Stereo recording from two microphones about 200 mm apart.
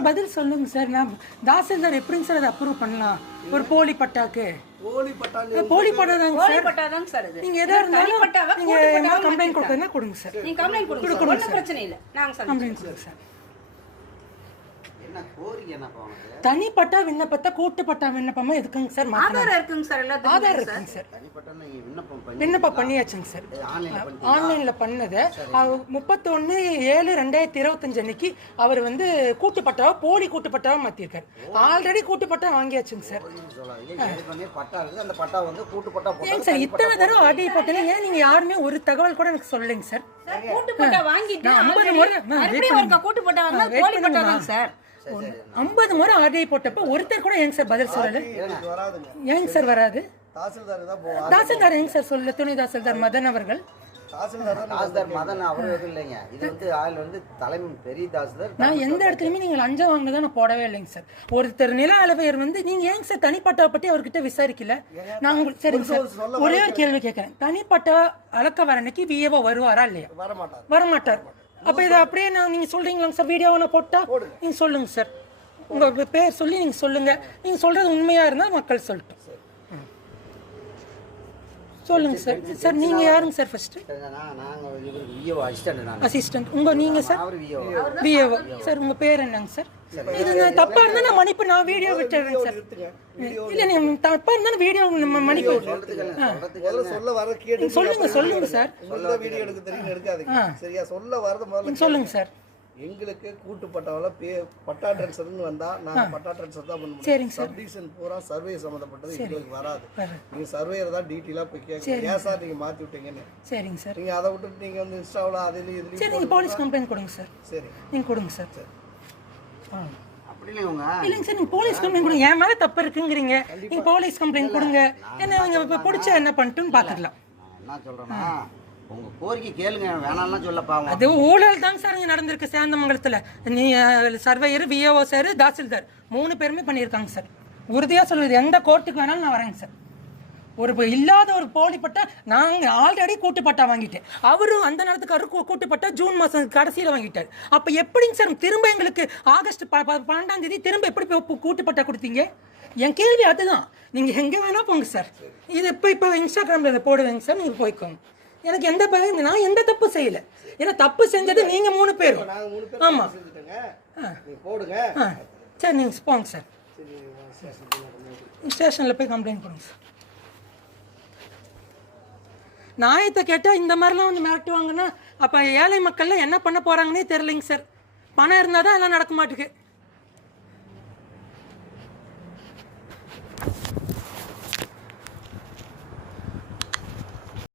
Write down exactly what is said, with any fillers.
பதில் சொல்லுங்க சார். நான் தாசில்தார் எப்படிங்க சார் அதை அப்ரூவ் பண்ணலாம்? ஒரு போலி பட்டாக்கு போலி பட்டா போலி பட்டா தாங்க சார். பட்டா தாங்க சார். இது நீங்க ஏதா இருந்தாலும் நீங்க என்ன கம்ப்ளைன்ட் கொடுத்தா கொடுங்க சார். நீங்க கம்ப்ளைன்ட் கொடுங்க, ஒண்ணும் பிரச்சனை இல்ல. நாங்க சார் கம்ப்ளைன்ட் கொடுங்க சார். என்ன கோரிக்கை என்ன பாவங்க? தனி பட்டா விண்ணப்பத்தை கூட்டு பட்டா விண்ணப்பமா எதுக்குங்க சார்? ஆதார் இருக்குங்க சார். எல்லாத்துக்கும் ஆதார் இருக்குங்க சார். தனி பட்டா நீங்க விண்ணப்பம் பண்ணி விண்ணப்பம் பண்ணியாச்சுங்க சார். ஆன்லைன்ல பண்ணது முப்பத்தி ஒன்னு ஏழு ரெண்டாயிரத்தி இருபத்தஞ்சு அன்னைக்கு அவர் வந்து கூட்டு பட்டாவை போலி கூட்டு பட்டாவை மாத்திருக்காரு. ஆல்ரெடி கூட்டு பட்டா வாங்கியாச்சுங்க சார். பட்டா இருக்கு, அந்த பட்டா வந்து கூட்டு பட்டா போட்டு ஏன் சார் இத்தனை தடவை அடிபட்டல? ஏன் நீங்க யாருமே ஒரு தகவல் கூட எனக்கு சொல்லலைங்க சார்? கூட்டு பட்டா வாங்கிட்டு ஐம்பது முறை மறுபடியும் ஒரு கூட்டு பட்டா வாங்குனா போலி பட்டா தான் சார். ஐம்பது முறை ஆர்டிஐ போட்டப்ப ஒருத்தர் கூட ஏங்க சார் பதில் சொல்லல? ஏங்க சார் வராது? தாசில்தார் தான் போவார். தாசில்தார் ஏங்க சார் சொல்ல? துணை தாசில்தார் மதன் அவர்கள். தாசில்தார் மதன் அவர்கள் இல்லைங்க. இது வந்து ஆள் வந்து தலைமை பெரிய தாசில்தார். நான் எந்த இடத்துலயுமே நீங்க லஞ்சம் வாங்க தான் நான் போடவே இல்லைங்க சார். ஒருத்தர் நில அளவையர் வந்து நீங்க ஏங்க சார் தனிப்பட்டா பற்றி அவர்கிட்ட விசாரிக்கல? நான் உங்களுக்கு சரிங்க சார் ஒரே ஒரு கேள்வி கேட்கறேன். தனிப்பட்டா அளக்க வர அன்னைக்கு விஏஓ வருவாரா இல்லையா? வரமாட்டார். வரமாட்டார். அப்ப இதை அப்படியே நான் நீங்க சொல்றீங்களாங்க சார்? வீடியோவை நான் போட்டா நீங்க சொல்லுங்க சார். உங்க பேர் சொல்லி நீங்க சொல்லுங்க. நீங்க சொல்றது உண்மையா இருந்தா மக்கள் சொல்லட்டும். சொல்லுங்க சார். சார் நீங்க யாருங்க சார்? ஃபர்ஸ்ட் நாங்க இவருக்கு விஏஓ அசிஸ்டன்ட். நான் அசிஸ்டன்ட். உங்க நீங்க சார்? அவர் விஏஓ. VAO sir. உங்க பேர் என்னங்க சார்? இது தப்பா இருந்தா நான் மன்னிப்பு நான் வீடியோ விட்டுறேன் சார். இல்ல நீங்க தப்பா இருந்தா வீடியோ மன்னிப்பு சொல்ல வர கேட்டு சொல்லுங்க. சொல்லுங்க சார். சொல்ல வீடியோ எடுக்க தெரியும் எடுக்காதீங்க. சரியா? சொல்ல வரது முதல்ல சொல்லுங்க சார். எங்களுக்கு கூட்டு பட்டாவல பட்டா ட்ரான்ஸ்ஃபர்னு வந்தா நாங்க பட்டா ட்ரான்ஸ்ஃபர் தான் பண்ணுவோம். சரிங்க சார். சப்டிவிஷன் பூரா சர்வே சம்பந்தப்பட்டது எங்களுக்கு வராது. நீங்க சர்வேயர் தான் டீடைலா போய் கேட்க. ஏன் சார் நீங்க மாத்தி விட்டீங்கன்னு? சரிங்க சார். நீங்க அதை விட்டு நீங்க வந்து இன்ஸ்டாவில் அதுல இதுல சரி நீங்க போலீஸ் கம்ப்ளைன்ட் கொடுங்க சார். சரி நீங்க கொடுங்க சார். சரி அப்படி இல்லைங்க. இல்லைங்க சார் நீங்க போலீஸ் கம்ப்ளைன்ட் கொடுங்க. ஏன் மேல தப்பு இருக்குங்கறீங்க. நீங்க போலீஸ் கம்ப்ளைன்ட் கொடுங்க. என்ன அவங்க பிடிச்சா என்ன பண்ணிட்டுன்னு பாத்துக்கலாம். என்ன சொல்றேன்னா உங்க கோரிக்கை கேளுங்க. வேணாம்லாம் சொல்ல பாவம். அது ஊழல் தாங்க சார் இங்க நடந்திருக்கு சேந்தமங்கலத்துல. நீ சர்வேயர் விஏஓ சார் தாசில்தார் மூணு பேருமே பண்ணியிருக்காங்க சார். உறுதியா சொல்லுது எந்த கோர்ட்டுக்கு வேணாலும் நான் வரேங்க சார். ஒரு இல்லாத ஒரு போலிப்பட்டா நாங்க ஆல்ரெடி கூட்டுப்பட்டா வாங்கிட்டேன். அவரு அந்த நேரத்துக்கு கூட்டுப்பட்டா ஜூன் மாசம் கடைசியில வாங்கிட்டாரு. அப்ப எப்படிங்க சார் திரும்ப எங்களுக்கு ஆகஸ்ட் பன்னெண்டாம் தேதி திரும்ப எப்படி கூட்டுப்பட்டா கொடுத்தீங்க? என் கேள்வி அதுதான். நீங்க எங்க வேணா போங்க சார். இது இப்ப இப்ப இன்ஸ்டாகிராம்ல இதை போடுவேங்க சார். நீங்க போய்க்கோங்க. எனக்கு எந்த பயம், நான் எந்த தப்பு செய்யல. ஏன்னா தப்பு செஞ்சது நீங்க மூணு பேரும். ஆமா போடுங்க சரி. நீங்க போங்க சார். ஸ்டேஷன்ல போய் கம்ப்ளைண்ட் கொடுங்க சார். நியாயத்தை கேட்டால் இந்த மாதிரிலாம் வந்து மிரட்டுவாங்கன்னா அப்போ ஏழை மக்கள்லாம் என்ன பண்ண போகிறாங்கன்னே தெரிலைங்க சார். பணம் இருந்தால் தான் எல்லாம் நடக்க மாட்டுக்கு.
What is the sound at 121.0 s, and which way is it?
A woman's voice, 45° left (ahead or behind).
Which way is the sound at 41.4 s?
50° left (ahead or behind).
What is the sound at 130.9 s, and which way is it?
A woman's voice, 50° left (ahead or behind).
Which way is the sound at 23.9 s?
45° left (ahead or behind).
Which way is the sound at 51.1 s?
50° left (ahead or behind).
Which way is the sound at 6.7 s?
30° left (ahead or behind).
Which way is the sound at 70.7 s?
45° left (ahead or behind).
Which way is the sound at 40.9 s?
30° left (ahead or behind).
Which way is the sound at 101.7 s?
50° left (ahead or behind).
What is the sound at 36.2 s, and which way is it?
A woman's voice, 45° left (ahead or behind).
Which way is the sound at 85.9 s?
55° left (ahead or behind).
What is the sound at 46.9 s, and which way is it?
A woman's voice, 50° left (ahead or behind).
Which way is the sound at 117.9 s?
50° left (ahead or behind).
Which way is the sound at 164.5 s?
15° right (ahead or behind).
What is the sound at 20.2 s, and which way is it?
Speech, 45° left (ahead or behind).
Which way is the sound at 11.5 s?
30° left (ahead or behind).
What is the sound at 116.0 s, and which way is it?
Speech, 55° left (ahead or behind).